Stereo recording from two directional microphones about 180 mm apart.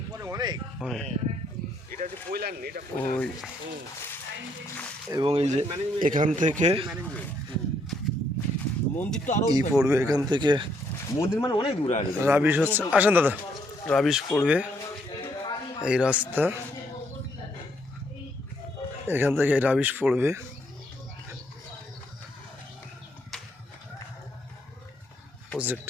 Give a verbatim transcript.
ওই এবং এই যে এখান থেকে মন্দির তো আরো ই পড়বে, এখান থেকে মন্দির মানে অনেক দূর আছে। রাবিশ হচ্ছে, আসেন দাদা, রাবিশ পড়বে এই রাস্তা, এখান থেকে এই রাবিশ পড়বে। প্রজেক্ট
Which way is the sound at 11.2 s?
20° left (ahead or behind).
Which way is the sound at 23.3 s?
Centre (ahead or behind).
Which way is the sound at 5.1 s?
30° right (ahead or behind).